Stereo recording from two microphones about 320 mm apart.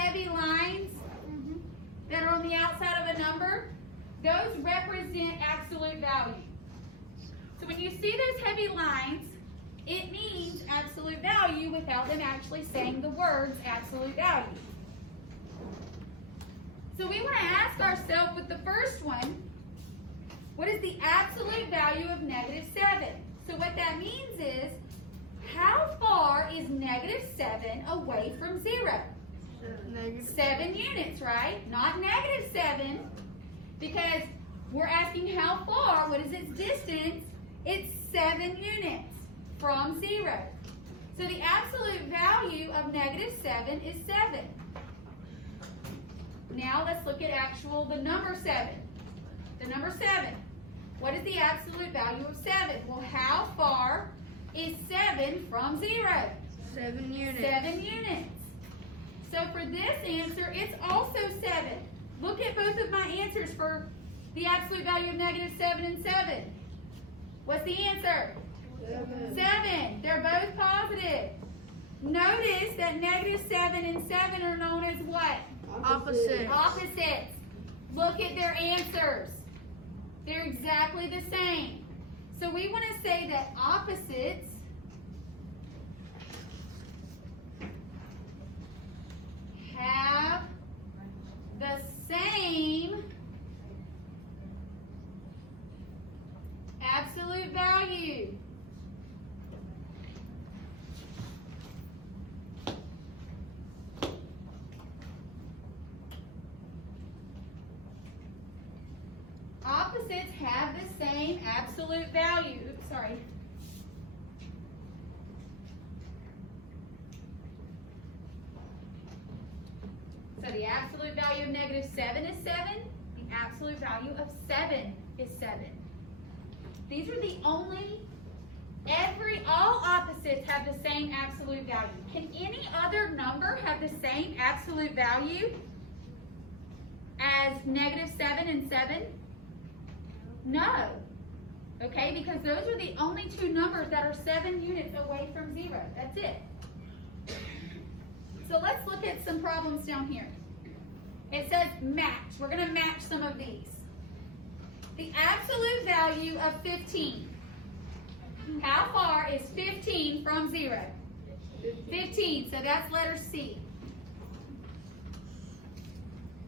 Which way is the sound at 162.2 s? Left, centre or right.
Left.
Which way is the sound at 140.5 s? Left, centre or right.
Left.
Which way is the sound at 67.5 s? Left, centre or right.
Left.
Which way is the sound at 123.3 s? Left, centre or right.
Left.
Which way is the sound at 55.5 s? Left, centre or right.
Left.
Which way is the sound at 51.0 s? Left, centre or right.
Left.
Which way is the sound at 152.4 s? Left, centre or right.
Left.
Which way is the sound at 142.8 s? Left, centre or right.
Left.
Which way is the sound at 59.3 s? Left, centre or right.
Left.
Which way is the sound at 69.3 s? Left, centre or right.
Left.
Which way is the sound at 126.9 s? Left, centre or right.
Left.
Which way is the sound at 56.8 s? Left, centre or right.
Right.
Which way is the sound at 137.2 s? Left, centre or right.
Left.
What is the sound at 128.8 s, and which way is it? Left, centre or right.
A woman's voice, left.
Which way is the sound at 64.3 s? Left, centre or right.
Left.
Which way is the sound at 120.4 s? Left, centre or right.
Left.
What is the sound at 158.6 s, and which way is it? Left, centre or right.
A woman's voice, left.